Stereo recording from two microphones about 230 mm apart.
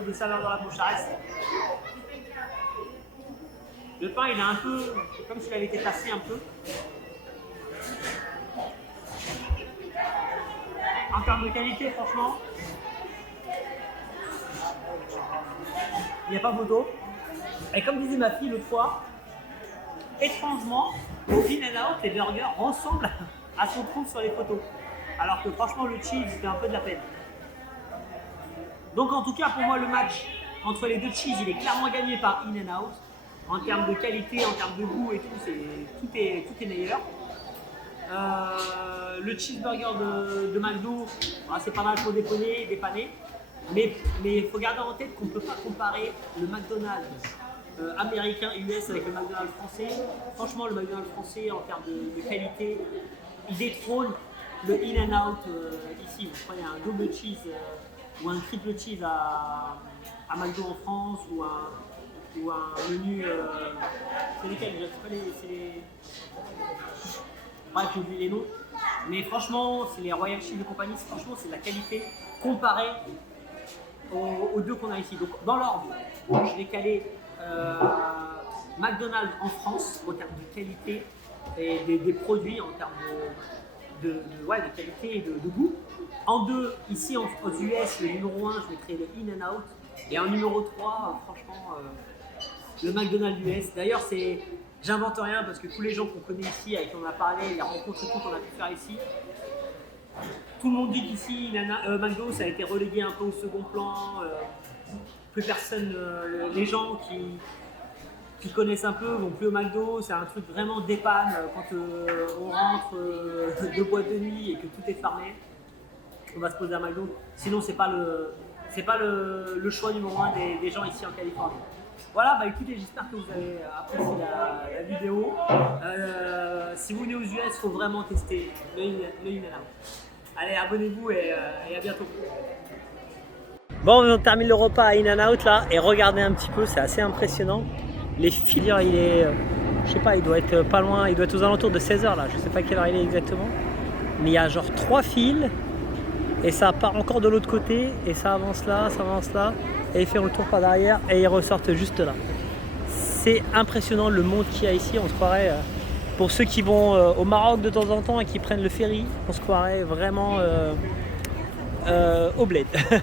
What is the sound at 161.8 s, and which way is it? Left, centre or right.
Speech, centre.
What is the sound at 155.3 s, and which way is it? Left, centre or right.
Speech, centre.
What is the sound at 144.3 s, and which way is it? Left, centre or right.
Speech, centre.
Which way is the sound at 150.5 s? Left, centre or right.
Centre.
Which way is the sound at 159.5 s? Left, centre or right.
Centre.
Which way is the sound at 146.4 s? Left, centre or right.
Centre.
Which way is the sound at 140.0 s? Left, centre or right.
Centre.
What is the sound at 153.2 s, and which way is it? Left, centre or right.
Speech, centre.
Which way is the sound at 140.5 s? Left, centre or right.
Centre.